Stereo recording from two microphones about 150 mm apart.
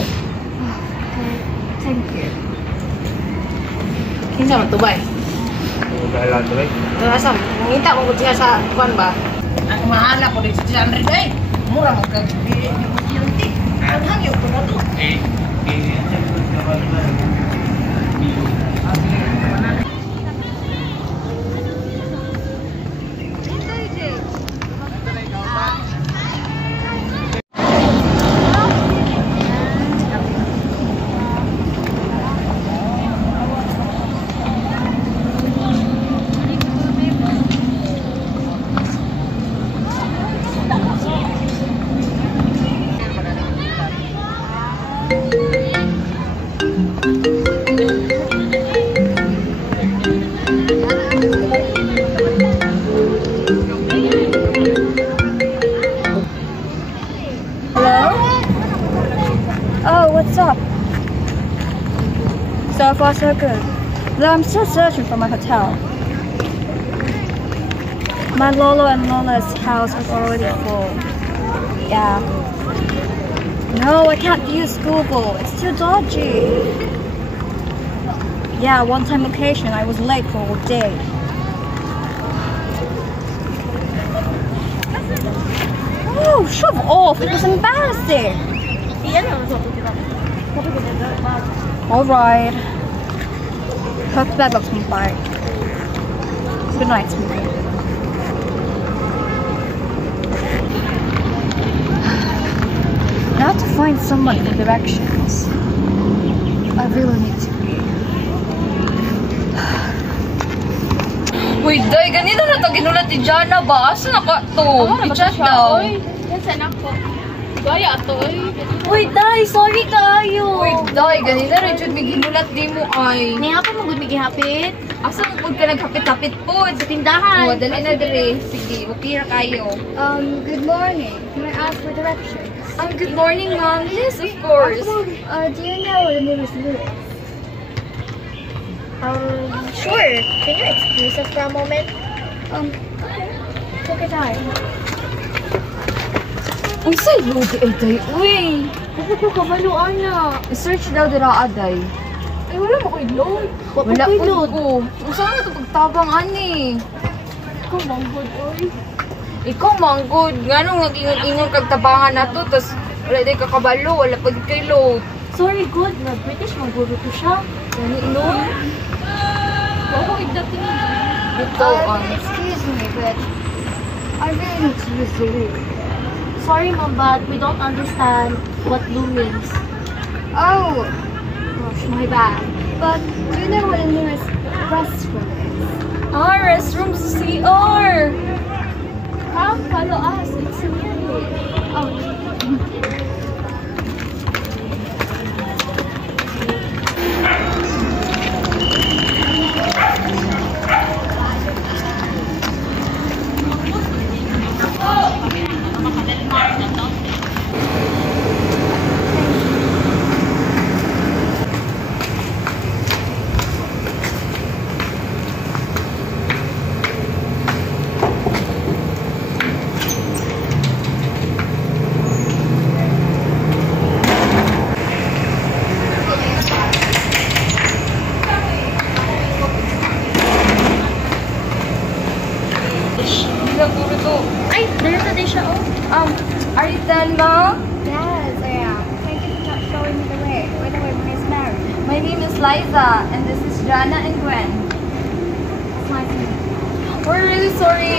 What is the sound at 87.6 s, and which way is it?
Speech, 10° left (ahead or behind).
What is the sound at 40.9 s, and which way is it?
Music, centre (ahead or behind).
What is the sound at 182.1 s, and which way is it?
Speech, centre (ahead or behind).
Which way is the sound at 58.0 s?
Centre (ahead or behind).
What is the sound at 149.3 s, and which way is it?
Speech, centre (ahead or behind).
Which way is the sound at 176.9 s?
5° left (ahead or behind).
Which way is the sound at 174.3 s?
Centre (ahead or behind).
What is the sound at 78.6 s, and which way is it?
Speech, 15° left (ahead or behind).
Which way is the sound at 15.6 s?
Centre (ahead or behind).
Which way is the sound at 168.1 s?
5° right (ahead or behind).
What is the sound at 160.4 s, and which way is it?
Speech, centre (ahead or behind).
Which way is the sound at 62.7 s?
10° left (ahead or behind).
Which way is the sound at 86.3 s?
15° left (ahead or behind).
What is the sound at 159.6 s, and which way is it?
Speech, 15° left (ahead or behind).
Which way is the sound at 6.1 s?
Centre (ahead or behind).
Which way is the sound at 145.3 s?
Centre (ahead or behind).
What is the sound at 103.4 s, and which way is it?
Speech, centre (ahead or behind).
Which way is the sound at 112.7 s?
Centre (ahead or behind).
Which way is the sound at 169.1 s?
Centre (ahead or behind).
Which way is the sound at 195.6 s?
Centre (ahead or behind).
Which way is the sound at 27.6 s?
Centre (ahead or behind).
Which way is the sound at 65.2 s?
5° left (ahead or behind).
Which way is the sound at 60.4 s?
10° left (ahead or behind).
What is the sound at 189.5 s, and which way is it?
Speech, centre (ahead or behind).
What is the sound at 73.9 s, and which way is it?
Speech, 5° left (ahead or behind).